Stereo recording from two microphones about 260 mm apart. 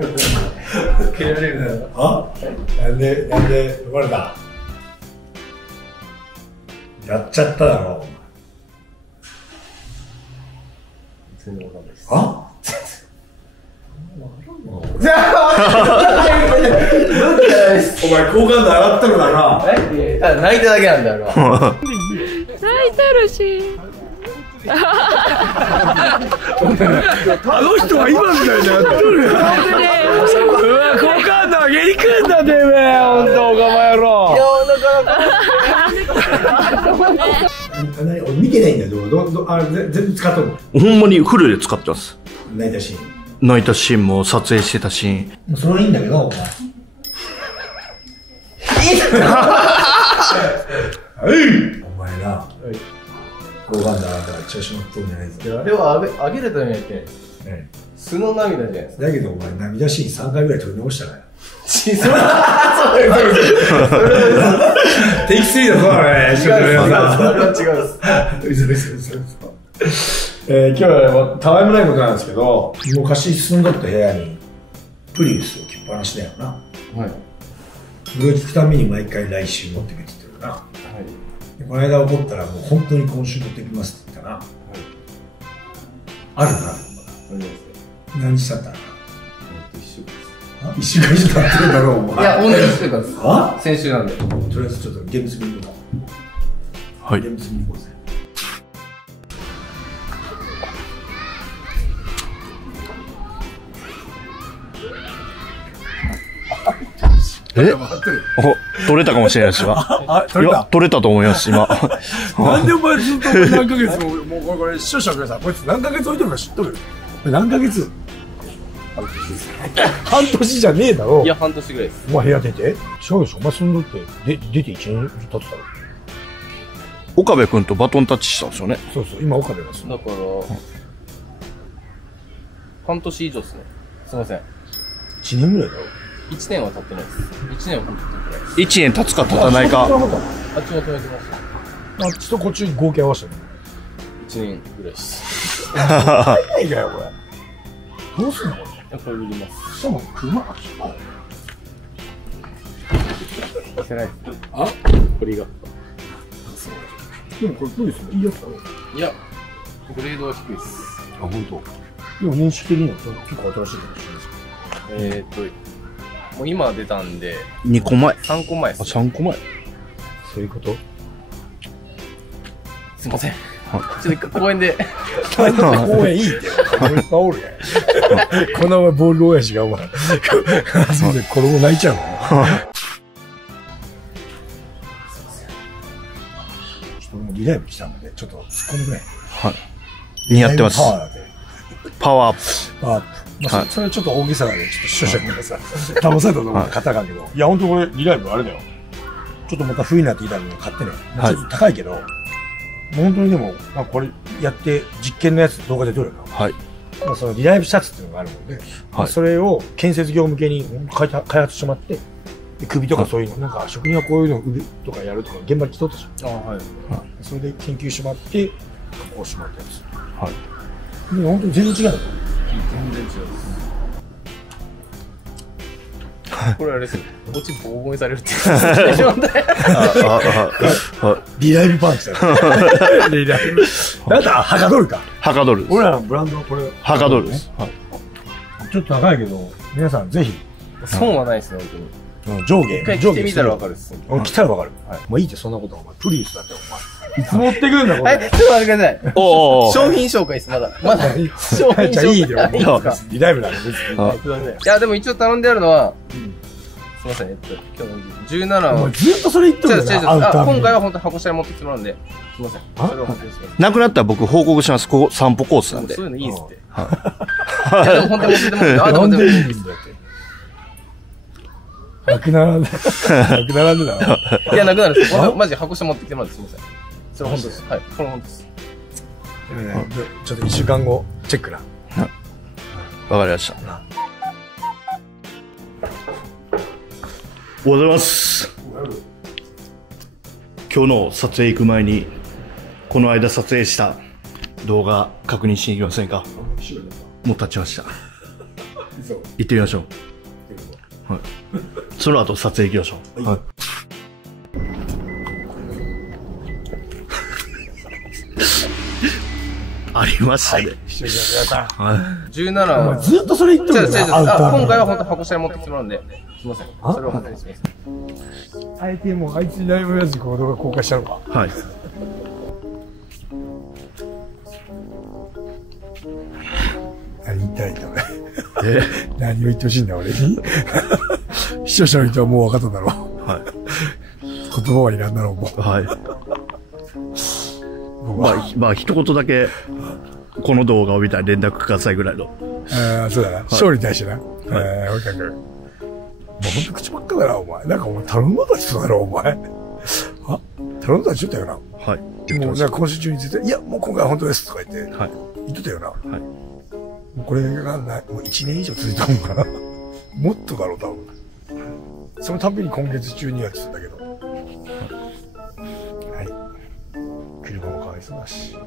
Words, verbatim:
계열이는 어? 근데 근데 뭐다? やっちゃっただろ。全然わかんないです。あ？お前好感度上がったのかな。え？泣いただけなんだよ。泣いてるし。あの人は今みたいにやってるよ。うわ、好感度上げにくんだてめえ、ほんとおかまやろ。いや、俺見てないんだけど、どどあ全部使っとる。ほんまにフルで使ってます。泣いたシーン。泣いたシーンも撮影してたシーン。それはいいんだけど、お前。お前な。好感度上がったら調子乗っとるんじゃないですか。あれは上げ上げるためにやってないです。素の涙じゃないですか。だけどお前涙シーンさんかいぐらい撮り直したから。それテイクスリーだそうだね。それは違うです。今日はたわいもないことなんですけど、昔住んどった部屋にプリウスを置きっぱなしだよな。はい。それを聞くために毎回来週持ってくって言ってるな。はい。この間怒ったらもう本当に今週持ってきますって言ったな。はい、あるな。ありますよ。何しちゃったの？一週間です。一週間以上経ってるんだろうお前。いや、ほんとに一週間です。あ？先週なんで。とりあえずちょっと現物見に行こう。はい。現物見に行こうぜ。え？お、取れたかもしれないし、今。あ、取れた？取れたと思います、今。なんでお前ずっと何ヶ月も、もうこれ、これ、視聴者の皆さん、こいつ何ヶ月置いてるか知っとる？これ何ヶ月？半年です。半年じゃねえだろ。いや、半年ぐらいです。お前部屋出て？違うでしょ、お前住んどって、で、出ていちねん経ってたろ。岡部君とバトンタッチしたんですよね。そうそう、今岡部が住んだ。だから、半年以上ですね。すいません。いちねんぐらいだろ。いちねんは経ってないです。いちねんは経ってないです。いちねん経つか経たないか。あっちも止めてました。あっちとこっち合計合わせてね。いちねんぐらいです。早いかよ、これ。どうすんのこれ。これ売ります。しかも、熊あっちか。見せない。あ？これが。でもこれどうですね。いいやつだろ。いや、グレードは低いです。あ、ほんと。でも年式的には結構新しいかもしれないです。えーっと。もう今出たんでにこまえさんこまえです、ね、あさんこまえそういうことすいませんちょっと公園で公園いいっておるやんこのボール親父がお前子供泣いちゃうのちょっともうリライブ来たのでちょっと突っ込んでくれはい似合ってます パワーアップ。パワーアップ。まあ、はい、それちょっと大げさだね。ちょっと視聴者の皆さん、騙されたと思う方がけど。いや、ほんとこれ、リライブあれだよ。ちょっとまた冬になってきたので買ってね。ちょっと高いけど、はい、もう本当にでも、まあ、これやって実験のやつ動画で撮るよな。はい。まあ、そのリライブシャツっていうのがあるので、はい、まあ、それを建設業向けに開発してもらって、首とかそういうの、なんか職人はこういうのを腕とかやるとか現場に来とったじゃん。ああ、はい。それで研究してもらって、こうしてもらったやつ。はい。で、本当に全然違う。全然違うです。これあれですよ。こっちボコボコにされるっていう問題。リライブパンチだよ。リライブ。なんだ、はかどるか。はかどる。俺らのブランドはこれ。はかどるです。ちょっと高いけど、皆さんぜひ。損はないですね、本当に。上下。一回着てみたらわかるです。着たらわかる。もういいって、そんなことは。お前、プリウスだって、お前。いつ持ってくんだ、これ。はい、ちょっと待ってください。おお。商品紹介です、まだ。まだ。商品紹介。じゃあいいよ。リライブなんです。すいません。いや、でも一応頼んであるのは、すみません、えっと、今日のじゅうななを。ずっとそれ言ってるんだよ。今回は本当箱下に持ってきてもらうんで、すみません。それを本当にすみません。なくなったら僕報告します。ここ散歩コースなんで。そういうのいいですって。はい。いや、でも本当に持ってきてもらうんで、あ、でもでもいいんですよって。なくならんで。なくならんでだな。いや、なくなるんです。マジ箱下持ってきてもらってすみません。それ本当です。はい。これ本当です。ちょっといっしゅうかんご、チェックな。わかりました。おはようございます。今日の撮影行く前にこの間撮影した動画確認しに行きませんか？もう経ちました。行ってみましょう。はい、その後撮影行きましょう。はい、ありましたね。じゅうなな。ずっとそれ言ってるんだよ。今回は本当箱下に持ってきてもらうんで。すみません。それは本当にすみません。あえてもうあいつに何も言わずこの動画公開したのか。はい。何言いたいんだ俺。え？何を言ってほしいんだ俺に。視聴者の人はもう分かっただろう。はい。言葉はいらんだろうもう。はい。まあまあ一言だけこの動画を見たら連絡くださいぐらいの。ああそうだな。勝利に対してな。ええ、おいかく。もうほんと口ばっかだな、お前。なんかお前、頼むたちとだろ、お前。あ頼むたち言ったよな。はい。もう、なんか今週中に絶対、いや、もう今回は本当ですとか言って、はい。言ってたよな。はい。もうこれがな、もういちねん以上続いたもんかな。もっとだろう、多分。そのたびに今月中にはって言ってたけど。はい。車もかわいそうだし。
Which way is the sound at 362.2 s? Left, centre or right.
Centre.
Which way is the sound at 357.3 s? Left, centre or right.
Centre.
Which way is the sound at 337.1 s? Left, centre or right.
Centre.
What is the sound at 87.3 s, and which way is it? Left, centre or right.
Speech, centre.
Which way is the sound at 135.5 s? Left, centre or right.
Centre.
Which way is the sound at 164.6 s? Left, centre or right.
Centre.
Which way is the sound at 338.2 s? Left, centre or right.
Centre.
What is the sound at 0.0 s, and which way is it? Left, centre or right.
Speech, centre.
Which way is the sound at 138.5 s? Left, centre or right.
Centre.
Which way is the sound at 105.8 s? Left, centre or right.
Centre.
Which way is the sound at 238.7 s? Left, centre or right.
Centre.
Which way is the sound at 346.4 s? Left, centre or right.
Centre.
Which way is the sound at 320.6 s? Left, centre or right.
Centre.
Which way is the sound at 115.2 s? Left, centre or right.
Centre.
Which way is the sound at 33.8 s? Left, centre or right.
Centre.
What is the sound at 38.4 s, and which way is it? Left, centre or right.
Speech, centre.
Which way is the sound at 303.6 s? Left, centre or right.
Centre.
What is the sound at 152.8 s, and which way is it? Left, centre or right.
Music, centre.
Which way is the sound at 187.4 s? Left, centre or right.
Centre.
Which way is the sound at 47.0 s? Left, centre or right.
Centre.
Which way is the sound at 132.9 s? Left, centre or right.
Centre.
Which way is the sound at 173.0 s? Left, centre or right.
Centre.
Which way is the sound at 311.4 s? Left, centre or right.
Right.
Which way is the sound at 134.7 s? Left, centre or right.
Centre.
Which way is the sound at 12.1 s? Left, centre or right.
Centre.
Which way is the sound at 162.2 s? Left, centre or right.
Centre.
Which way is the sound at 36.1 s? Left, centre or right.
Centre.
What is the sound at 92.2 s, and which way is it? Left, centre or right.
Speech, centre.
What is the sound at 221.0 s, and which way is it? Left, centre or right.
Speech, centre.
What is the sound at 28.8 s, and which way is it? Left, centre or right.
Speech, centre.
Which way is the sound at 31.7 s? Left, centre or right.
Centre.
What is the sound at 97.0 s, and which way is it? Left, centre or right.
Speech, centre.